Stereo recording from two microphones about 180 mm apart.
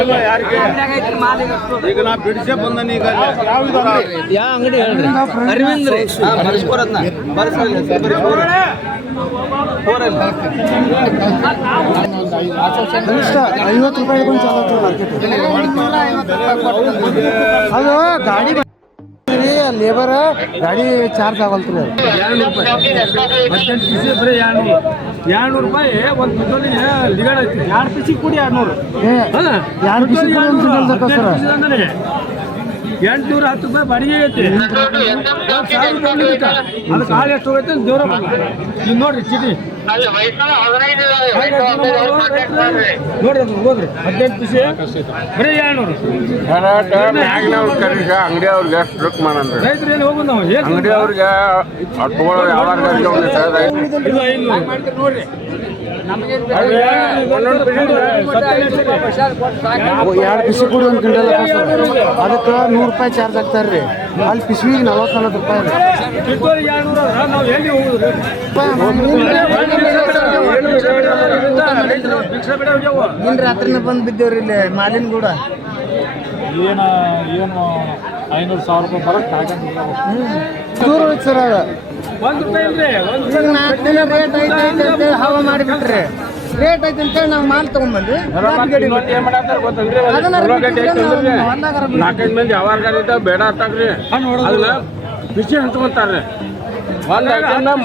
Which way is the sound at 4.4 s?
30° left (ahead or behind).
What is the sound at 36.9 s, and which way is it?
Speech, 15° left (ahead or behind).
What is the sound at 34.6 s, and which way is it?
A man's voice, 65° right (ahead or behind).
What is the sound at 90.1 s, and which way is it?
Speech, 5° right (ahead or behind).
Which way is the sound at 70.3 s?
15° right (ahead or behind).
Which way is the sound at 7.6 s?
5° left (ahead or behind).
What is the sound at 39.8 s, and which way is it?
Speech, 60° right (ahead or behind).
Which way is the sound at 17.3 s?
15° left (ahead or behind).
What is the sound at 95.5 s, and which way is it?
Speech, 15° right (ahead or behind).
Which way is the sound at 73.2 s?
15° right (ahead or behind).